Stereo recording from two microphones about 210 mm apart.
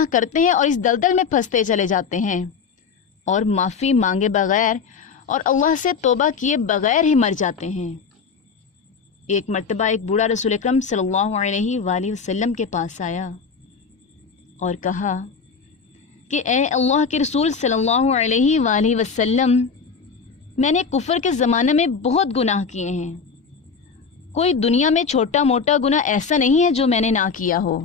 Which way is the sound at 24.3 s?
30° left (ahead or behind).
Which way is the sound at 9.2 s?
35° left (ahead or behind).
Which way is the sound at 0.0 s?
40° left (ahead or behind).